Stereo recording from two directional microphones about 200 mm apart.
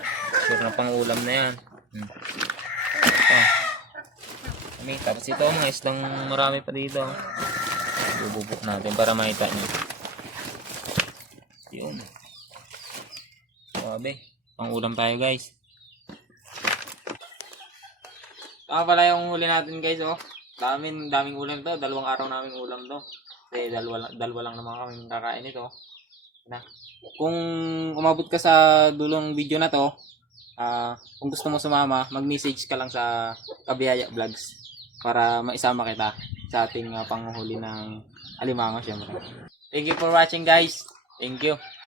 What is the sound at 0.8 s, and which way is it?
Speech, 55° right (ahead or behind).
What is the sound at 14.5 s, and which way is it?
Speech, 30° right (ahead or behind).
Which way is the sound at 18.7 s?
20° right (ahead or behind).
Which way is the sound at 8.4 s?
25° right (ahead or behind).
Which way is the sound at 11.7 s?
40° right (ahead or behind).